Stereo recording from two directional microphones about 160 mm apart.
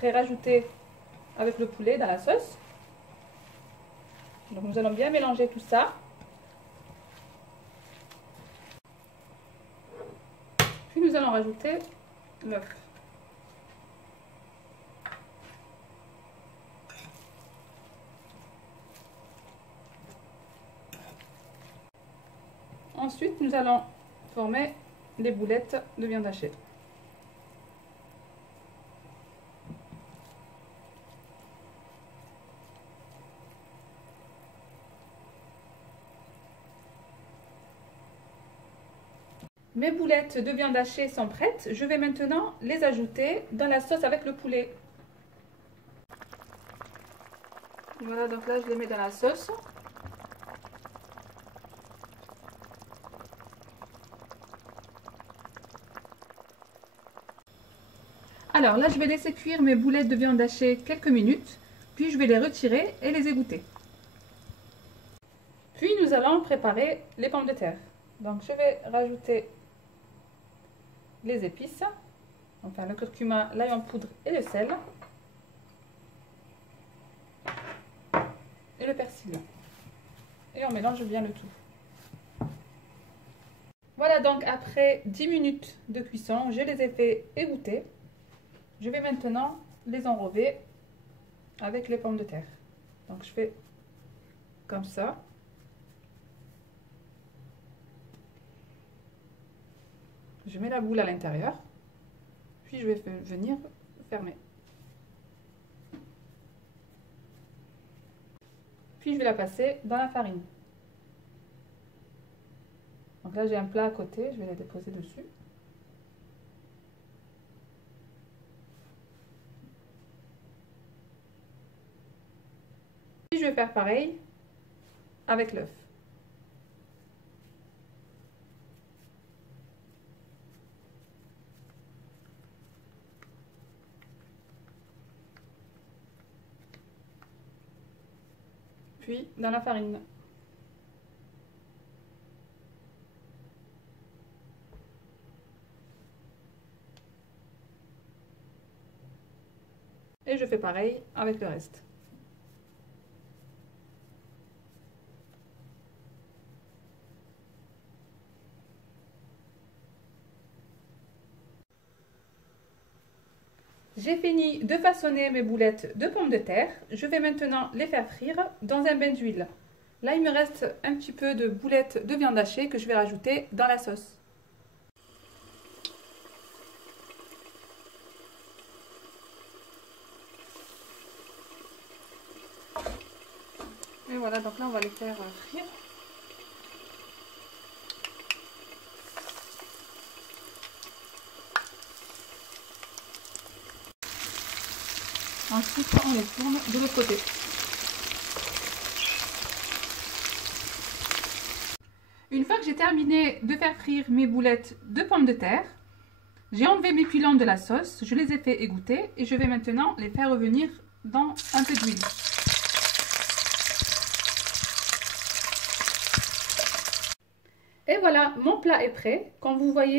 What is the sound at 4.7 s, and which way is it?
Speech, 45° right (ahead or behind).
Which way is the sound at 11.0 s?
45° right (ahead or behind).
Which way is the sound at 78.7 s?
45° right (ahead or behind).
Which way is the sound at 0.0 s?
45° right (ahead or behind).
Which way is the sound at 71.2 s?
40° right (ahead or behind).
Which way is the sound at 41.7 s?
50° right (ahead or behind).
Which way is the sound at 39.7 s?
45° right (ahead or behind).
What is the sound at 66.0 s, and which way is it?
A woman's voice, 45° right (ahead or behind).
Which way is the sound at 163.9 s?
50° right (ahead or behind).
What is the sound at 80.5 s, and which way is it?
A woman's voice, 40° right (ahead or behind).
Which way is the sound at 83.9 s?
50° right (ahead or behind).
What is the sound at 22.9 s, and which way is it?
A woman's voice, 40° right (ahead or behind).